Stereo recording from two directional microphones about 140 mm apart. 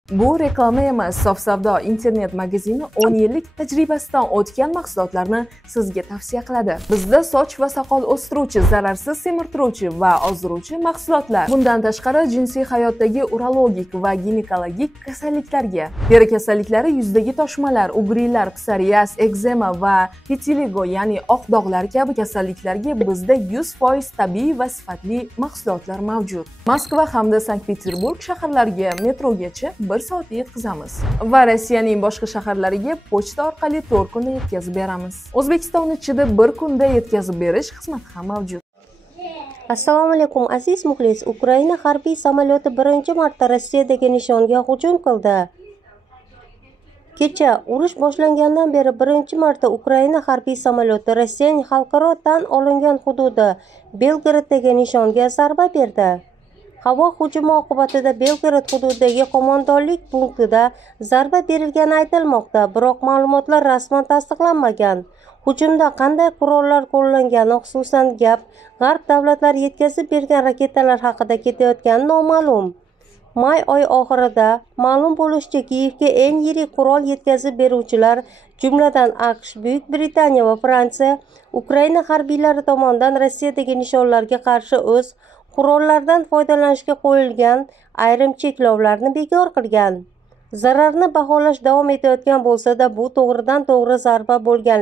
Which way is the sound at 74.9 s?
15° left (ahead or behind).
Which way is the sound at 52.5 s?
5° right (ahead or behind).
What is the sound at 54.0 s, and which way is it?
A woman's voice, 30° left (ahead or behind).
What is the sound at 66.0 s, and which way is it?
A woman's voice, 25° left (ahead or behind).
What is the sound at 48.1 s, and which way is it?
A woman's voice, 30° left (ahead or behind).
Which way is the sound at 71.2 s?
30° left (ahead or behind).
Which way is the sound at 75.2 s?
30° left (ahead or behind).